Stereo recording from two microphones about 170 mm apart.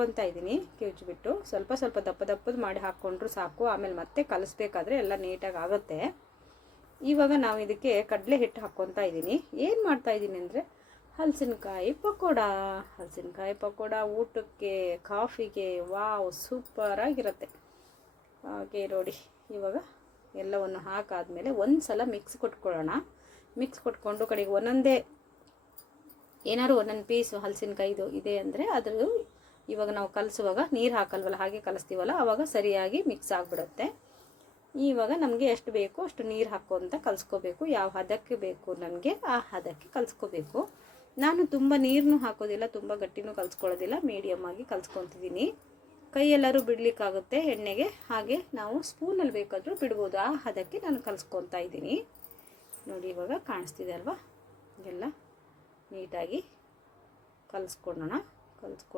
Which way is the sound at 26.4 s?
5° right (ahead or behind).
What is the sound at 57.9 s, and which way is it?
A woman's voice, 5° right (ahead or behind).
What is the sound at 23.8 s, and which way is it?
A woman's voice, 10° right (ahead or behind).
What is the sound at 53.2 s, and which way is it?
A woman's voice, 5° right (ahead or behind).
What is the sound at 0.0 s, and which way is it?
A woman's voice, 5° right (ahead or behind).